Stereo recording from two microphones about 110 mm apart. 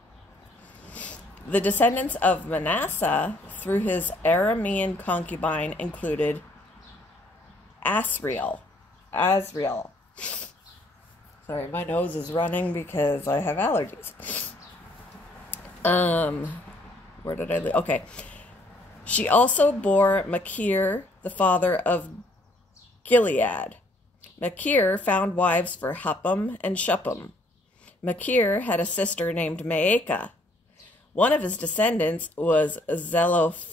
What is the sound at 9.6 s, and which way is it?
Speech, 35° left (ahead or behind).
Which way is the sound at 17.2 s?
15° left (ahead or behind).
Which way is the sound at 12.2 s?
35° left (ahead or behind).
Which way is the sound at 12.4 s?
15° left (ahead or behind).